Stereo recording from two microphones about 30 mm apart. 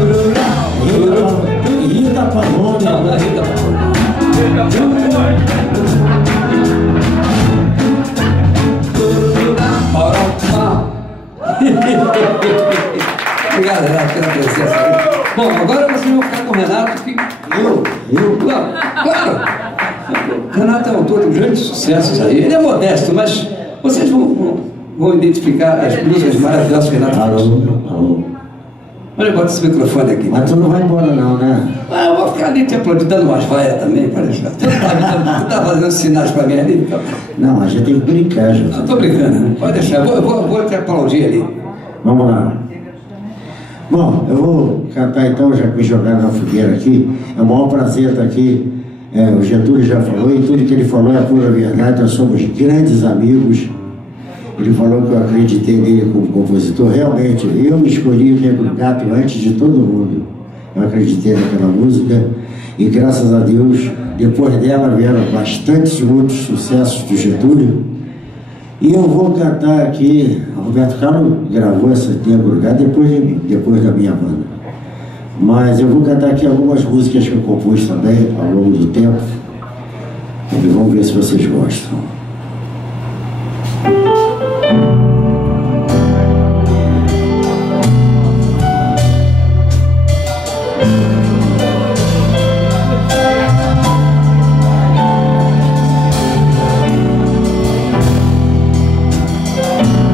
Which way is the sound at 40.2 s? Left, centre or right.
Centre.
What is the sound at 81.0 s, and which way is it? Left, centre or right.
Speech, left.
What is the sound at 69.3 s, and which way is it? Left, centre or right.
A man's voice, left.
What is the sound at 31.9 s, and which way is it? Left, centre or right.
A man's voice, left.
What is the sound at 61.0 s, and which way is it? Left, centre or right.
A man's voice, left.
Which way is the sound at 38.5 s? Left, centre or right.
Centre.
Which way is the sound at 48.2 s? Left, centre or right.
Left.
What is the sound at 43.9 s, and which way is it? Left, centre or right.
A man's voice, left.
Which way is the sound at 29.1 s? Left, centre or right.
Left.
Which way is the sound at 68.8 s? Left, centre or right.
Left.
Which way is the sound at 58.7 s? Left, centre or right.
Left.